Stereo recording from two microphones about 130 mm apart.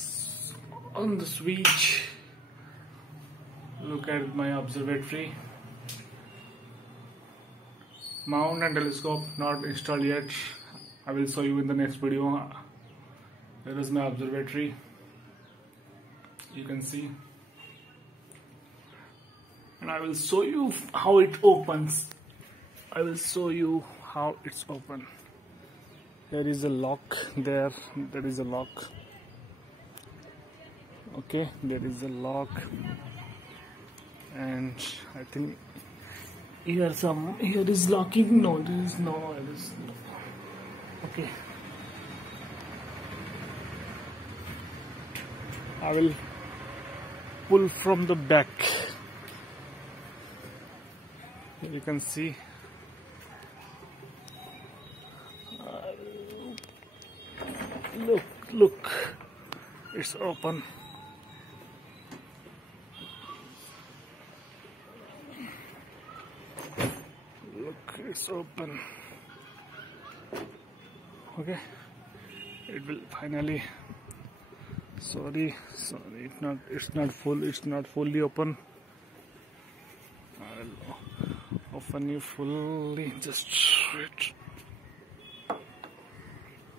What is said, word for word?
on the switch. Look at my observatory. Mount and telescope not installed yet. I will show you in the next video. Here is my observatory. You can see. And I will show you how it opens. I will show you how it's open. There is a lock there. There is a lock. Okay, there is a lock. And I think here some here is locking. No, there is no. There is no. Okay. I will pull from the back. You can see. Uh, look, look, it's open. Look, it's open. Okay, it will finally. Sorry, sorry, it's not. It's not full. It's not fully open. I'll open you fully. Just wait.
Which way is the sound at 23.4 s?
10° left (ahead or behind).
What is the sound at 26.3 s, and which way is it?
A woman's voice, 35° left (ahead or behind).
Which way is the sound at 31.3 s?
30° left (ahead or behind).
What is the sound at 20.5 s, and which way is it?
A man's voice, 10° right (ahead or behind).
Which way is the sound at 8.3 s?
5° right (ahead or behind).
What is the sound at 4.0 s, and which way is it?
A man's voice, 10° right (ahead or behind).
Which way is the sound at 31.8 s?
15° left (ahead or behind).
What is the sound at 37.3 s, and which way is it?
A woman's voice, 25° left (ahead or behind).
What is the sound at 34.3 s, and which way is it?
Speech, centre (ahead or behind).